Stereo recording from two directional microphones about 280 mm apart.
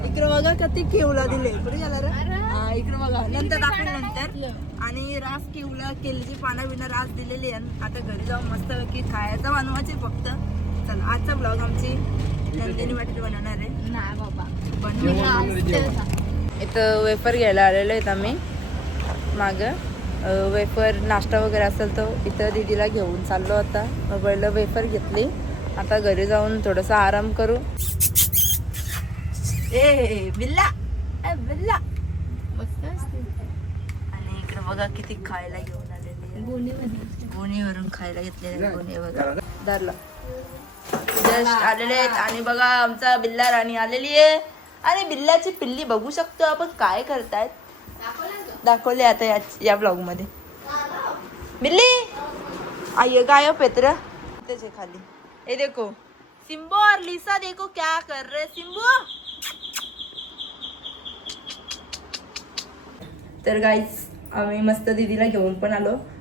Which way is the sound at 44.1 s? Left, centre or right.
Centre.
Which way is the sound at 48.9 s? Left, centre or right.
Centre.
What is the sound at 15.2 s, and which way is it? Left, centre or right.
Speech, centre.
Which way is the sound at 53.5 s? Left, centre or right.
Centre.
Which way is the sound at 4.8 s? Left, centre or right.
Centre.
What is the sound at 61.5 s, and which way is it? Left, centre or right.
Music, centre.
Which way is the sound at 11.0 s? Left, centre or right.
Centre.